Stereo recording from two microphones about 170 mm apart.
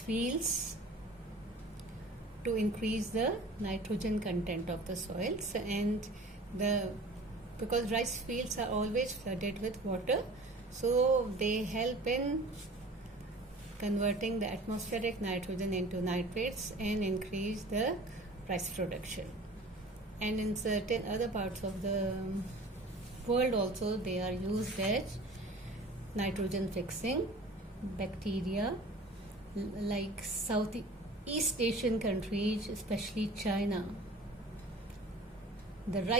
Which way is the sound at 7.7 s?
45° right (ahead or behind).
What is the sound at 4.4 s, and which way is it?
A woman's voice, 50° right (ahead or behind).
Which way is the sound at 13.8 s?
45° right (ahead or behind).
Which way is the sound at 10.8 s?
45° right (ahead or behind).